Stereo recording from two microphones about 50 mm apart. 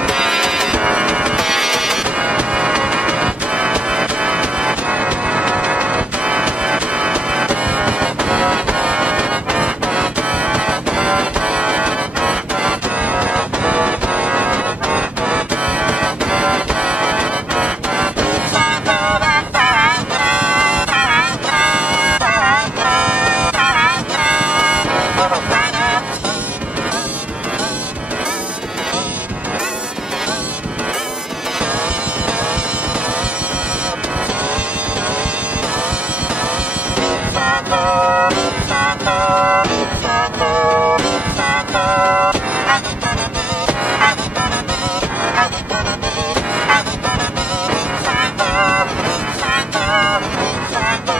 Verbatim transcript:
Bye.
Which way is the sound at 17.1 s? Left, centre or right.
Right.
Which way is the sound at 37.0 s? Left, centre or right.
Right.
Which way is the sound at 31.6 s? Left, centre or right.
Right.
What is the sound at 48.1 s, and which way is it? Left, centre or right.
Music, right.